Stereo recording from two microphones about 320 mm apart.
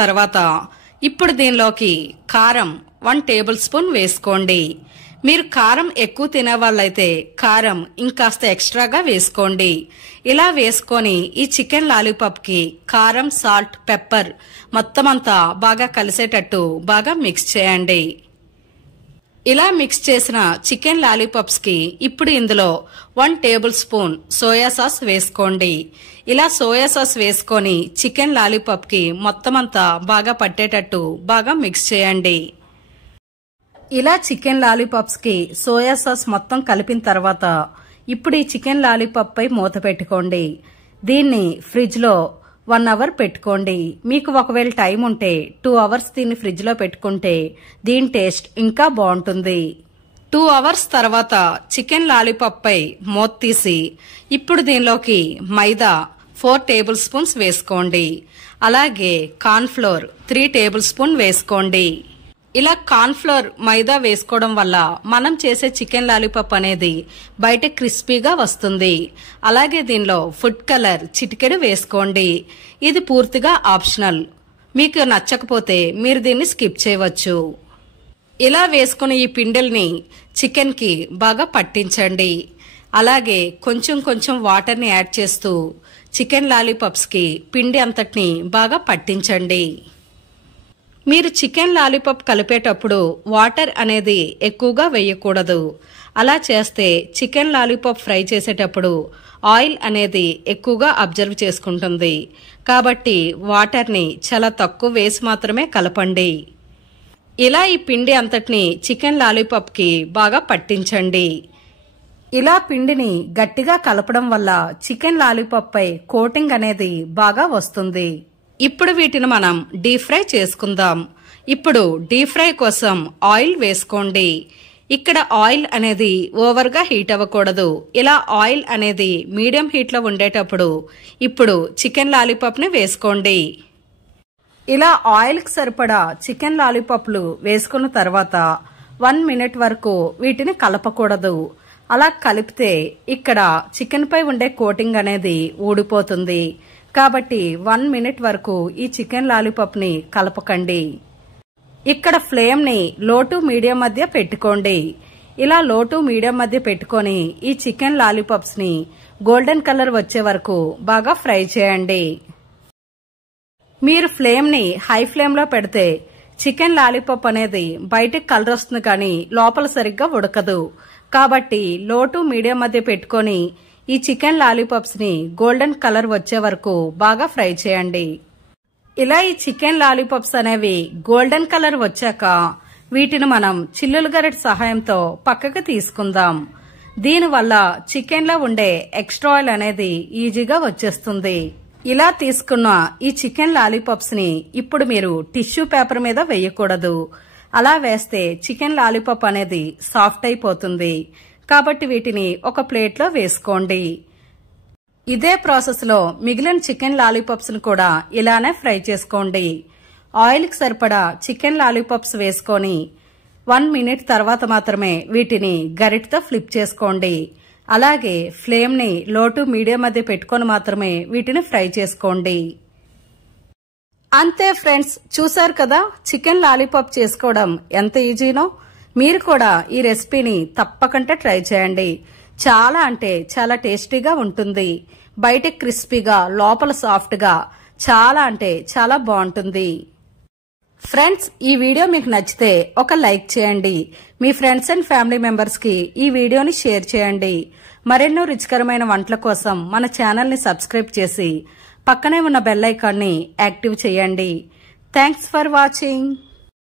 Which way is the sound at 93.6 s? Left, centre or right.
Centre.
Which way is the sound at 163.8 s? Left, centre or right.
Centre.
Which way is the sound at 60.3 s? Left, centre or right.
Centre.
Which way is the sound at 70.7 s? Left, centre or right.
Centre.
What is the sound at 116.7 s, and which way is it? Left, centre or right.
A woman's voice, centre.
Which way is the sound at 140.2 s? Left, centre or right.
Centre.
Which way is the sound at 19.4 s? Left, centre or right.
Centre.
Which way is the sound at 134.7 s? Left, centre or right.
Centre.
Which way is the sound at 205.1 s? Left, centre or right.
Centre.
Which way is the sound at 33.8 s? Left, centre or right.
Centre.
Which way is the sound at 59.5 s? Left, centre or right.
Centre.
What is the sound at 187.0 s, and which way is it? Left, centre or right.
A woman's voice, centre.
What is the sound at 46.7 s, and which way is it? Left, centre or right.
A woman's voice, centre.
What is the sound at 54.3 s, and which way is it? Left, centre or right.
Speech, centre.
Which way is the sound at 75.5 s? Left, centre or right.
Centre.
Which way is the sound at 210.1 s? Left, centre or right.
Centre.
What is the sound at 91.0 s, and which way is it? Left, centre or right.
A woman's voice, centre.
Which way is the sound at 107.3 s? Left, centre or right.
Centre.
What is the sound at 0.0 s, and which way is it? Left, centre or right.
A woman's voice, centre.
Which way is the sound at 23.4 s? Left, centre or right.
Centre.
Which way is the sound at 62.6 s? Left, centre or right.
Centre.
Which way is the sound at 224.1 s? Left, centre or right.
Centre.